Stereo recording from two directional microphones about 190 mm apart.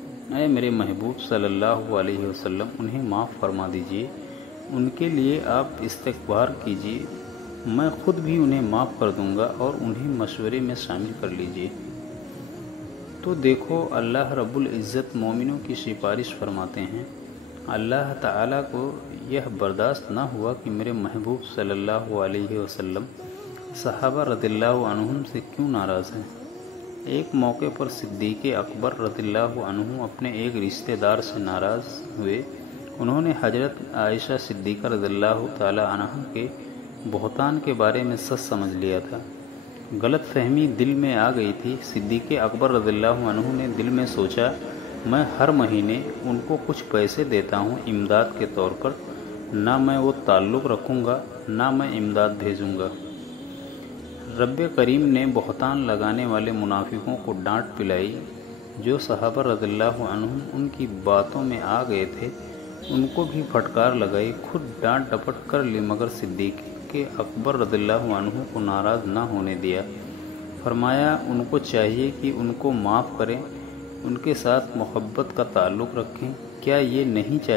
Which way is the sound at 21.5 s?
40° left (ahead or behind).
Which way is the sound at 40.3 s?
40° left (ahead or behind).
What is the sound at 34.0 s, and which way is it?
Speech, 40° left (ahead or behind).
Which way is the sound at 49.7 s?
35° left (ahead or behind).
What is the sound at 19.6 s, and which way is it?
Speech, 40° left (ahead or behind).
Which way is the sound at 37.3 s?
40° left (ahead or behind).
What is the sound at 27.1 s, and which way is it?
Speech, 40° left (ahead or behind).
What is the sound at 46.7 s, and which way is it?
Speech, 45° left (ahead or behind).